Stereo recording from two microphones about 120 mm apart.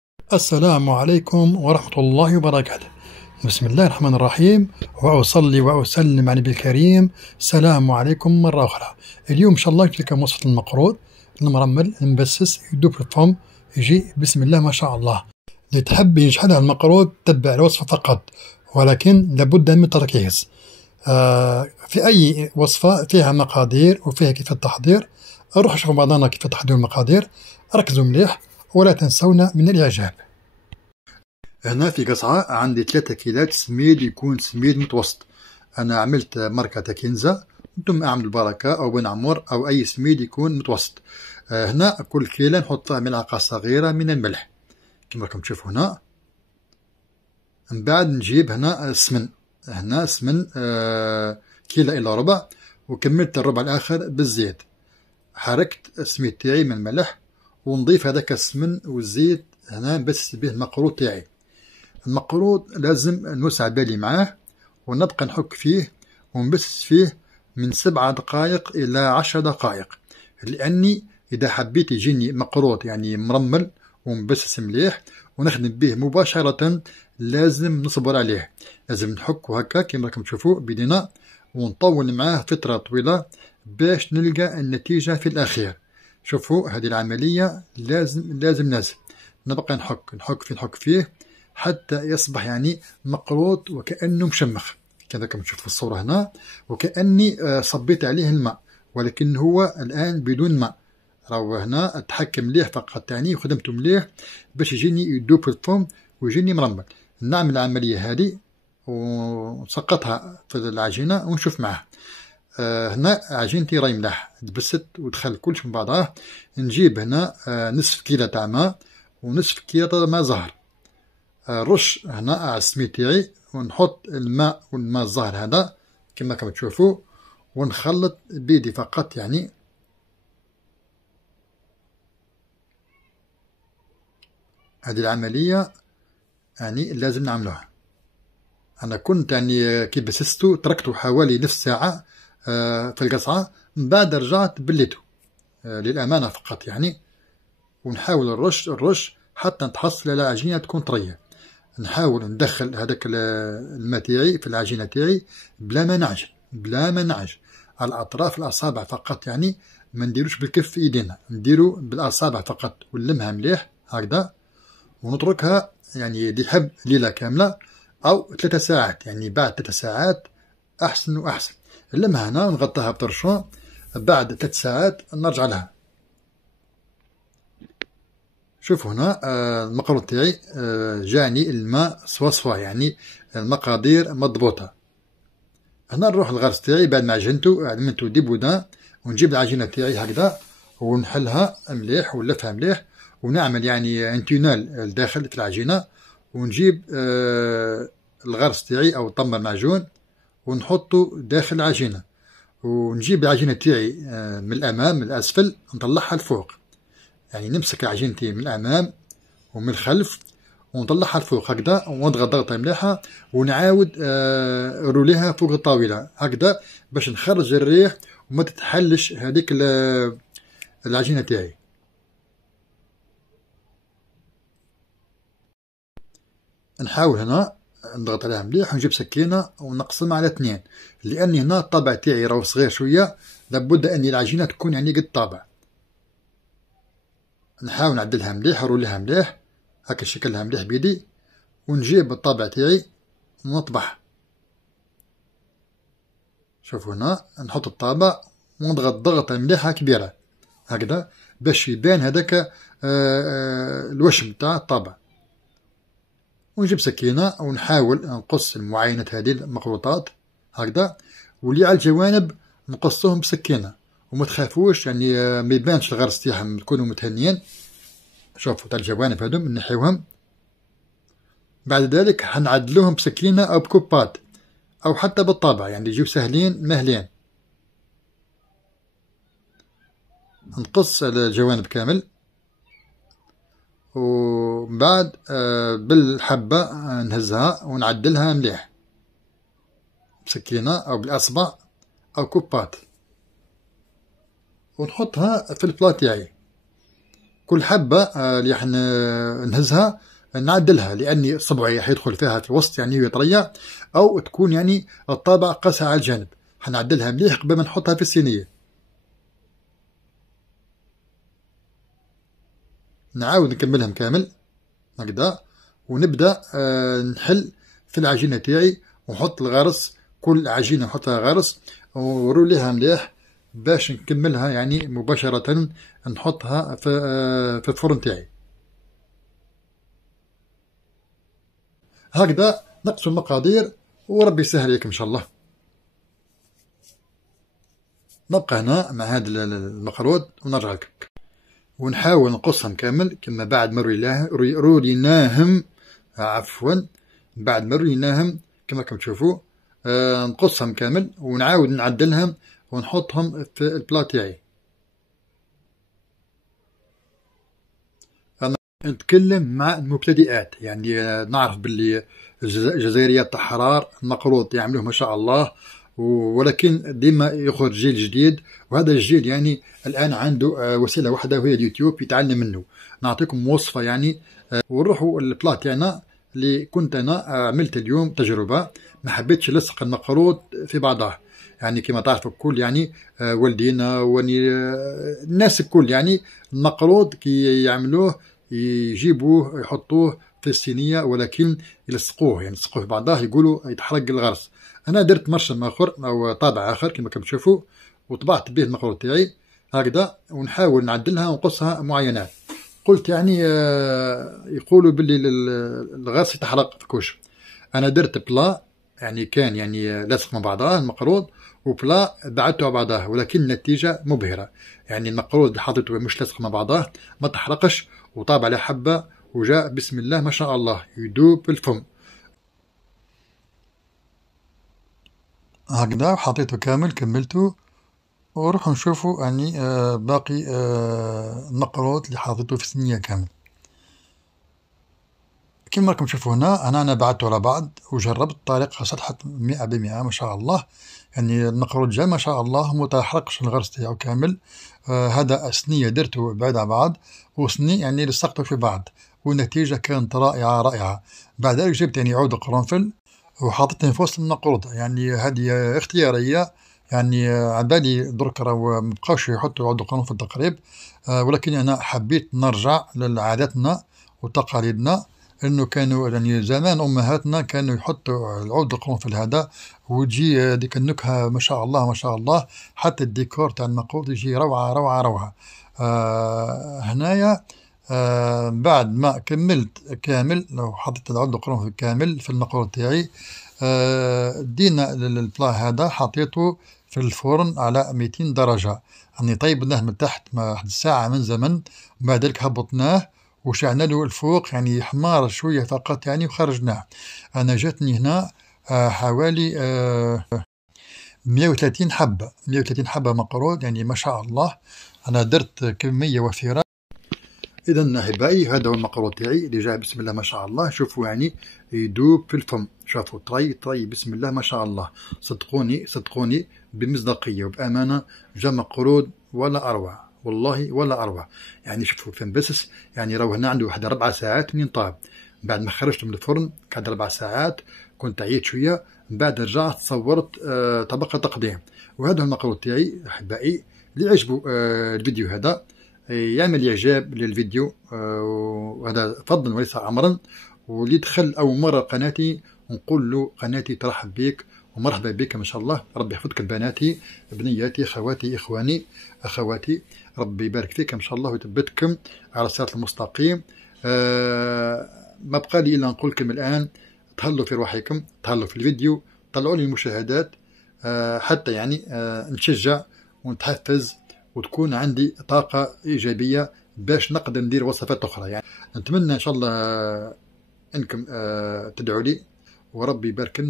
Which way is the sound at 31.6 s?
30° left (ahead or behind).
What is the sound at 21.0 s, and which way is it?
Speech, 90° left.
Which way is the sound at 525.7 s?
15° left (ahead or behind).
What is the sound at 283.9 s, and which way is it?
Speech, 20° left (ahead or behind).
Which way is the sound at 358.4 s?
20° left (ahead or behind).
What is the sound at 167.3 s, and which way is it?
Speech, 20° left (ahead or behind).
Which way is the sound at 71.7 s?
15° left (ahead or behind).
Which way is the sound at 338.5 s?
20° left (ahead or behind).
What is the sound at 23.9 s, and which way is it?
Speech, 80° left.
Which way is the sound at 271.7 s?
15° left (ahead or behind).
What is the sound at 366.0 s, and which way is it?
Speech, 30° left (ahead or behind).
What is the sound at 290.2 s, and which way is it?
Speech, 20° left (ahead or behind).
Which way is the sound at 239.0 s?
25° left (ahead or behind).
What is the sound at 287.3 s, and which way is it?
Speech, 20° left (ahead or behind).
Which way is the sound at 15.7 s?
90° left.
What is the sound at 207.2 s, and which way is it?
Speech, 15° left (ahead or behind).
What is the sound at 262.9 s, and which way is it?
Speech, 20° left (ahead or behind).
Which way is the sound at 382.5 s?
15° left (ahead or behind).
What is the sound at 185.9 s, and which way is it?
Speech, 20° left (ahead or behind).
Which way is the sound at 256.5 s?
25° left (ahead or behind).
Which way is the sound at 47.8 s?
20° left (ahead or behind).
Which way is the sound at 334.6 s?
15° left (ahead or behind).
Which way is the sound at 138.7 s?
20° left (ahead or behind).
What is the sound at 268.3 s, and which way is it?
Speech, 15° left (ahead or behind).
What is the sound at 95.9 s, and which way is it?
Speech, 20° left (ahead or behind).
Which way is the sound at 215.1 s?
20° left (ahead or behind).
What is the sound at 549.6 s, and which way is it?
Speech, 20° left (ahead or behind).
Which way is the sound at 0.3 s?
90° left.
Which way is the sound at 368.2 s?
15° left (ahead or behind).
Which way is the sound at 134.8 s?
20° left (ahead or behind).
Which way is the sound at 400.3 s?
15° left (ahead or behind).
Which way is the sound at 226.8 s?
25° left (ahead or behind).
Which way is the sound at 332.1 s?
20° left (ahead or behind).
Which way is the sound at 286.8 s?
20° left (ahead or behind).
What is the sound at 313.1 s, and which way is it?
Speech, 25° left (ahead or behind).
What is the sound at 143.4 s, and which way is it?
A man's voice, 20° left (ahead or behind).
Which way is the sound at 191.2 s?
15° left (ahead or behind).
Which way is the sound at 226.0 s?
Centre (ahead or behind).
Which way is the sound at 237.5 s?
25° left (ahead or behind).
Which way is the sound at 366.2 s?
15° left (ahead or behind).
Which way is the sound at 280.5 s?
20° left (ahead or behind).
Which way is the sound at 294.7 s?
30° left (ahead or behind).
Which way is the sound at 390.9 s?
15° left (ahead or behind).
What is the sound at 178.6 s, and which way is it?
Speech, 15° left (ahead or behind).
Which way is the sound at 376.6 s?
20° left (ahead or behind).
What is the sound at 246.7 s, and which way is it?
Speech, 25° left (ahead or behind).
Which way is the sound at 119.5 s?
20° left (ahead or behind).